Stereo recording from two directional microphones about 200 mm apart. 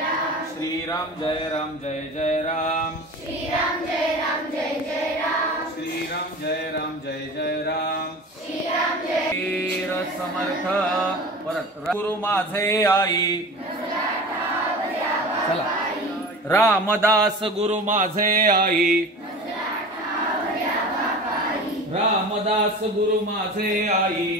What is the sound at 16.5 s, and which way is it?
Mantra, 10° left (ahead or behind).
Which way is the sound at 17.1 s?
20° right (ahead or behind).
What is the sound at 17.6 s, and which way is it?
Speech, 35° right (ahead or behind).